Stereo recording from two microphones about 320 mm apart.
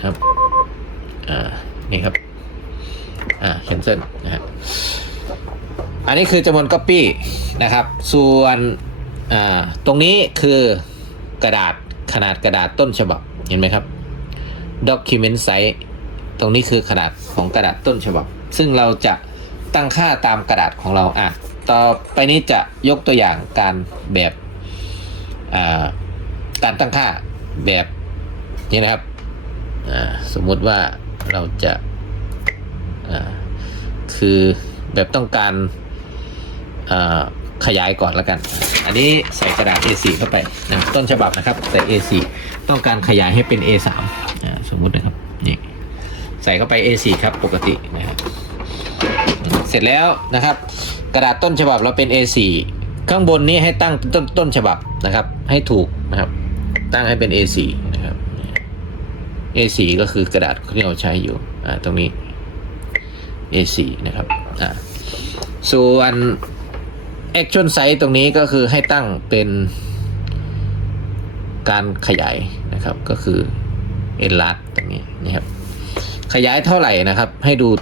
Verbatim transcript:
ครับอ่านี่ครับอ่า cancel นะฮะอันนี้คือจำนวน copy นะครับส่วนอ่าตรงนี้คือกระดาษขนาดกระดาษต้นฉบับเห็นไหมครับ document size ตรงนี้คือขนาดของกระดาษต้นฉบับซึ่งเราจะตั้งค่าตามกระดาษของเราอ่ะต่อไปนี้จะยกตัวอย่างการแบบอ่าการตั้งค่าแบบนี้นะครับอ่าสมมุติว่าเราจะอ่าคือแบบต้องการอ่าขยายก่อนแล้วกันอันนี้ใส่กระดาษ เอ โฟร์ เข้าไปนะต้นฉบับนะครับใส่ เอ โฟร์ ต้องการขยายให้เป็น เอ ทรี อ่าสมมุตินะครับนี่ใส่เข้าไป เอ โฟร์ ครับปกตินะครับเสร็จแล้วนะครับกระดาษต้นฉบับเราเป็น เอ โฟร์ ข้างบนนี้ให้ตั้งต้นต้นฉบับนะครับให้ถูกนะครับตั้งให้เป็น เอ โฟร์ นะครับ เอ โฟร์ ก็คือกระดาษที่เราใช้อยู่อ่าตรงนี้ เอ โฟร์ นะครับอ่าส่วน action size ตรงนี้ก็คือให้ตั้งเป็นการขยายนะครับก็คือ enlarge ตรงนี้นะครับขยายเท่าไหร่นะครับให้ดู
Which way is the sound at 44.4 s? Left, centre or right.
Right.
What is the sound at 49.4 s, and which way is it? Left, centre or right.
Speech, centre.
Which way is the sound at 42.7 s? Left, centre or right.
Right.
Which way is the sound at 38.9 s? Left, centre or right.
Centre.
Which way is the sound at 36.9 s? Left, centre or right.
Centre.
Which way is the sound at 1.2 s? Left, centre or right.
Centre.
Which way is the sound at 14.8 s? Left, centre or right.
Centre.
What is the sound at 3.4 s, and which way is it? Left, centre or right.
Speech, centre.